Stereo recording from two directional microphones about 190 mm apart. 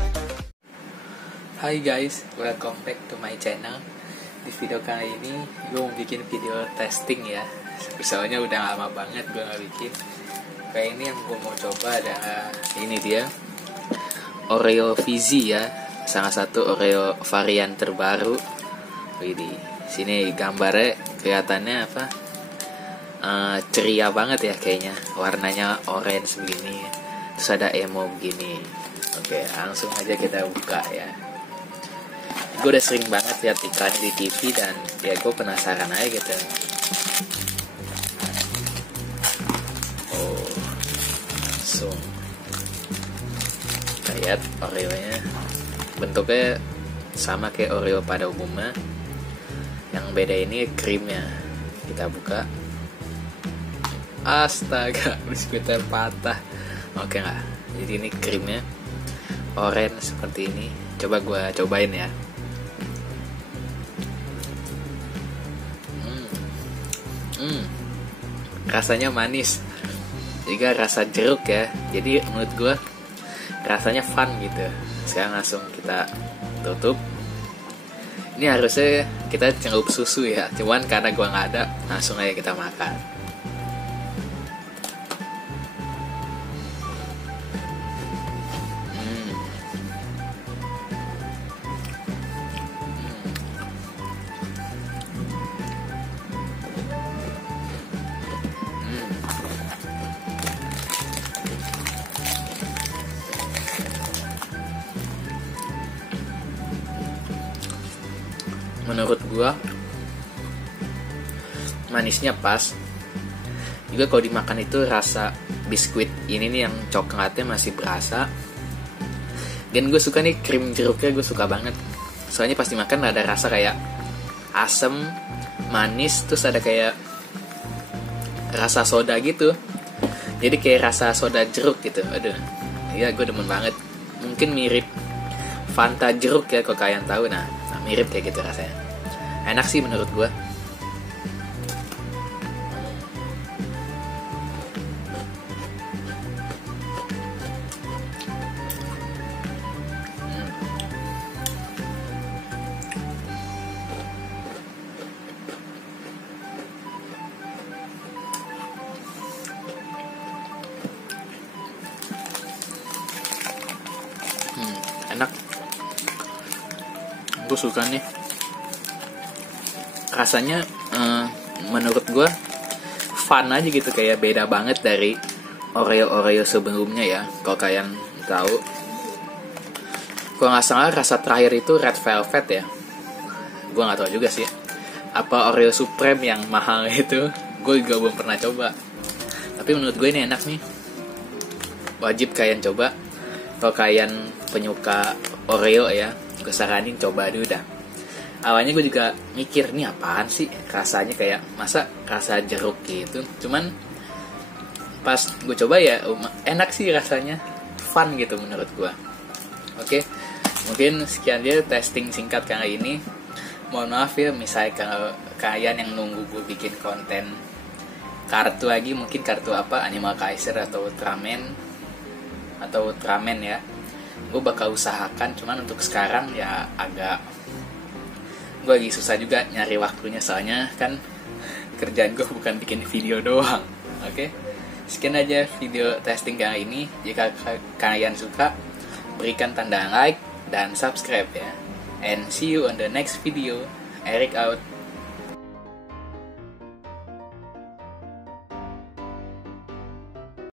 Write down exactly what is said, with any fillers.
Hai guys, welcome back to my channel. Di video kali ini gue mau bikin video testing ya. Soalnya udah lama banget gue gak bikin. Kayak ini yang gue mau coba adalah ini dia, Oreo Fizzy ya. Salah satu Oreo varian terbaru. Di sini gambarnya kelihatannya apa? Uh, ceria banget ya kayaknya. Warnanya orange begini. Terus ada emo begini. Oke, langsung aja kita buka ya. Gue udah sering banget lihat iklan di T V dan ya gue penasaran aja gitu. Oh, langsung kita lihat Oreo-nya. Bentuknya sama kayak Oreo pada umumnya. Yang beda ini krimnya. Kita buka. Astaga, biskuitnya patah. Oke lah, jadi ini krimnya orange seperti ini. Coba gue cobain ya. Hmm, rasanya manis, juga rasa jeruk ya. Jadi menurut gue rasanya fun gitu. Sekarang langsung kita tutup. Ini harusnya kita celup susu ya, cuman karena gue nggak ada, langsung aja kita makan. Hmm. Menurut gua manisnya pas. Juga kalau dimakan itu rasa biskuit ini nih yang coklatnya masih berasa. Dan gue suka nih krim jeruknya, gue suka banget. Soalnya pas dimakan ada rasa kayak asem, manis, terus ada kayak rasa soda gitu. Jadi kayak rasa soda jeruk gitu. Aduh, ya gue demen banget. Mungkin mirip Fanta jeruk ya kalau kalian tahu. Nah, nah mirip kayak gitu rasanya. Enak sih menurut gue. Hmm. Hmm, enak. Gue suka nih. Rasanya uh, menurut gue fun aja gitu, kayak beda banget dari Oreo-Oreo sebelumnya ya. Kalau kalian tahu, kalau nggak salah rasa terakhir itu Red Velvet ya. Gue nggak tahu juga sih apa Oreo Supreme yang mahal itu. Gue juga belum pernah coba. Tapi menurut gue ini enak nih. Wajib kalian coba. Kalau kalian penyuka Oreo ya, gue saranin coba dulu dah. Awalnya gue juga mikir, ini apaan sih rasanya, kayak masa rasa jeruk gitu. Cuman pas gue coba ya enak sih rasanya, fun gitu menurut gue. Oke, mungkin sekian dia testing singkat kali ini. Mohon maaf ya misalnya kalau kalian yang nunggu gue bikin konten kartu lagi, mungkin kartu apa, Animal Kaiser atau Ultraman atau Ultraman ya. Gue bakal usahakan, cuman untuk sekarang ya agak gue lagi susah juga nyari waktunya, soalnya kan kerjaan gue bukan bikin video doang. Oke, sekian aja video testing kali ini. Jika kalian suka, berikan tanda like dan subscribe ya. And see you on the next video. Eric out.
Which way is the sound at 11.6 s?
Centre (ahead or behind).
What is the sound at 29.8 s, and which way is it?
Speech, 10° right (ahead or behind).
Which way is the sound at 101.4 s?
Centre (ahead or behind).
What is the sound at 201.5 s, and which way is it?
Speech, centre (ahead or behind).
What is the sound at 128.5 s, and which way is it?
Speech, centre (ahead or behind).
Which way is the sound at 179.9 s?
Centre (ahead or behind).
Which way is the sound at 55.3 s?
20° right (ahead or behind).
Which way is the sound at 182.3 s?
Centre (ahead or behind).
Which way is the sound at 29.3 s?
10° left (ahead or behind).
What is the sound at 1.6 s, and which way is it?
Speech, centre (ahead or behind).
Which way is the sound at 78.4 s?
5° left (ahead or behind).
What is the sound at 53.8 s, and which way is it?
Speech, centre (ahead or behind).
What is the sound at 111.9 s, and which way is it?
Speech, 5° left (ahead or behind).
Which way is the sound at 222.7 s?
5° left (ahead or behind).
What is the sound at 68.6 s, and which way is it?
Speech, centre (ahead or behind).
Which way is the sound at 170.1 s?
10° left (ahead or behind).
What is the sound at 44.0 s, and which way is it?
Speech, 5° left (ahead or behind).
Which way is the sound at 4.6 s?
10° right (ahead or behind).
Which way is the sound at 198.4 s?
10° left (ahead or behind).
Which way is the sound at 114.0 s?
Centre (ahead or behind).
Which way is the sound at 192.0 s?
Centre (ahead or behind).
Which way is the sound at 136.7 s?
5° left (ahead or behind).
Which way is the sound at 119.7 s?
5° left (ahead or behind).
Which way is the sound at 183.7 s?
Centre (ahead or behind).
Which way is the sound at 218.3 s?
Centre (ahead or behind).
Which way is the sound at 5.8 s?
Centre (ahead or behind).